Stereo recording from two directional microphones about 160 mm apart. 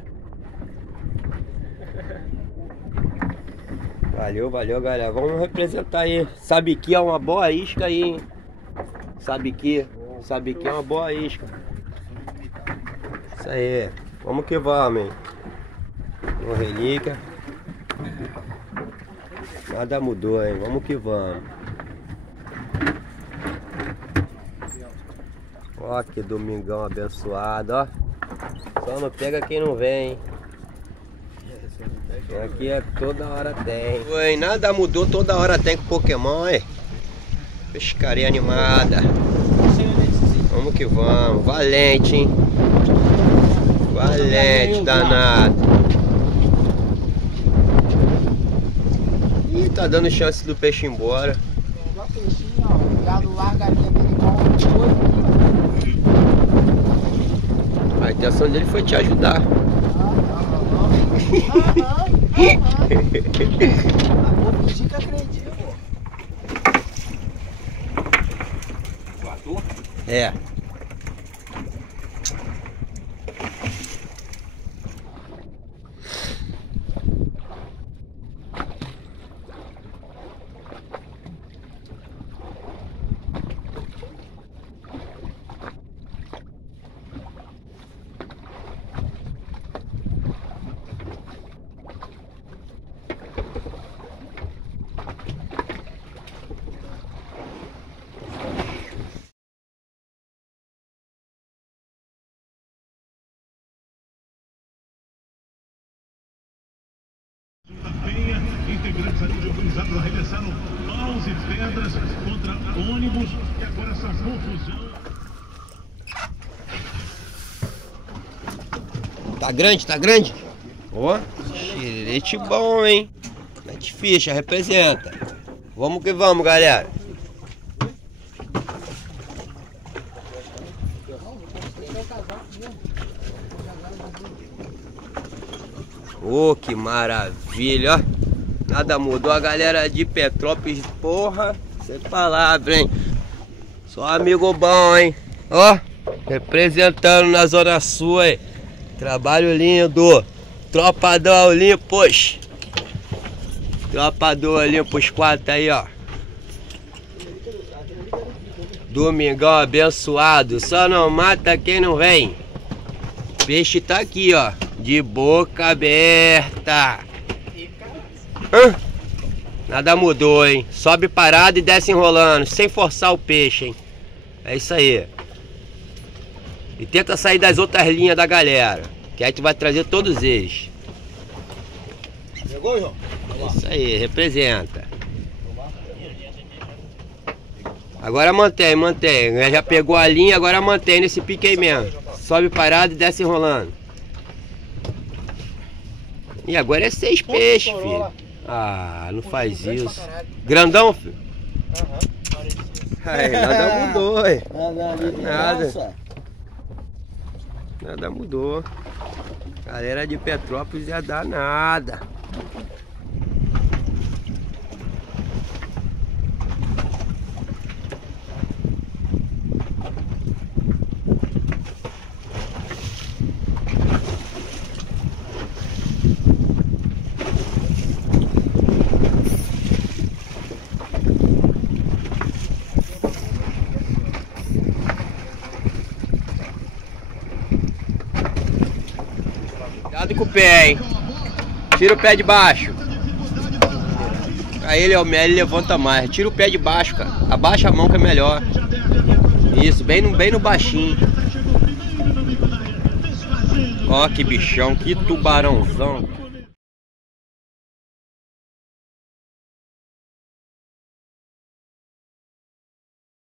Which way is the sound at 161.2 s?
20° left (ahead or behind).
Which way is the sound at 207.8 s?
5° left (ahead or behind).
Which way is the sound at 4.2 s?
45° left (ahead or behind).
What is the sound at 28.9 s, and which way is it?
Speech, 10° left (ahead or behind).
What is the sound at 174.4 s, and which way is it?
A man's voice, centre (ahead or behind).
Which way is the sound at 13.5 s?
35° left (ahead or behind).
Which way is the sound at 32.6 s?
15° left (ahead or behind).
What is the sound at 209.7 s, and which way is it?
Speech, 15° left (ahead or behind).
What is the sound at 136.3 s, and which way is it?
Speech, 15° left (ahead or behind).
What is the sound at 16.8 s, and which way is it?
Speech, 35° left (ahead or behind).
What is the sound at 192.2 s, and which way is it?
Speech, 15° left (ahead or behind).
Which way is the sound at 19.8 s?
40° left (ahead or behind).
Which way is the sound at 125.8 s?
30° left (ahead or behind).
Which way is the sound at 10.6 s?
30° left (ahead or behind).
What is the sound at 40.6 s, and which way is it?
Speech, 5° left (ahead or behind).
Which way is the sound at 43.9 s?
15° left (ahead or behind).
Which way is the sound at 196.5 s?
5° left (ahead or behind).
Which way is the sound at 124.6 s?
40° left (ahead or behind).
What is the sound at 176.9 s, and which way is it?
A man's voice, 10° left (ahead or behind).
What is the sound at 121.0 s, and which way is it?
Speech, 5° left (ahead or behind).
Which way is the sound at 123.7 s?
20° left (ahead or behind).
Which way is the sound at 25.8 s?
20° left (ahead or behind).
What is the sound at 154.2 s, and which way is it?
Speech, 5° left (ahead or behind).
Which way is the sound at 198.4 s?
25° left (ahead or behind).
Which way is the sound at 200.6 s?
5° left (ahead or behind).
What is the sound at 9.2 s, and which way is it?
Speech, 15° left (ahead or behind).